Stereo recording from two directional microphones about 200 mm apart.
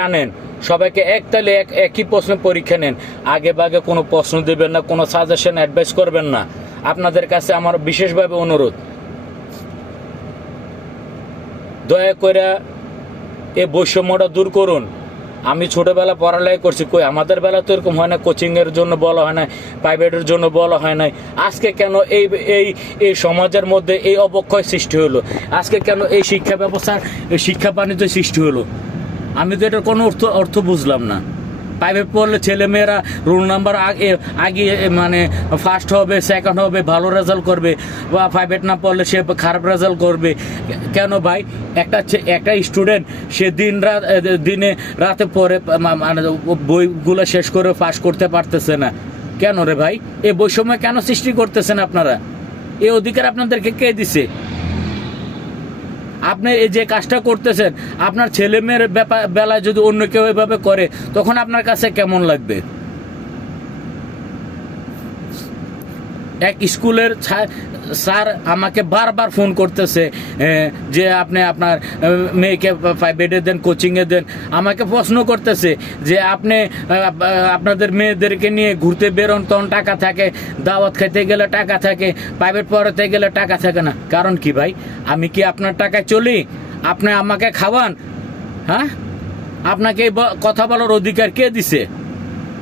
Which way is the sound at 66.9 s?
50° right (ahead or behind).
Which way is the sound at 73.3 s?
50° right (ahead or behind).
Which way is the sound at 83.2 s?
50° right (ahead or behind).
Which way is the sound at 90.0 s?
45° right (ahead or behind).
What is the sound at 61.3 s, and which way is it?
Speech, 50° right (ahead or behind).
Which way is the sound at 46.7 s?
40° right (ahead or behind).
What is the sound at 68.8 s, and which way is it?
Speech, 50° right (ahead or behind).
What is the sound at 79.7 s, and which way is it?
Speech, 45° right (ahead or behind).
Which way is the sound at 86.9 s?
45° right (ahead or behind).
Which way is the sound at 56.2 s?
45° right (ahead or behind).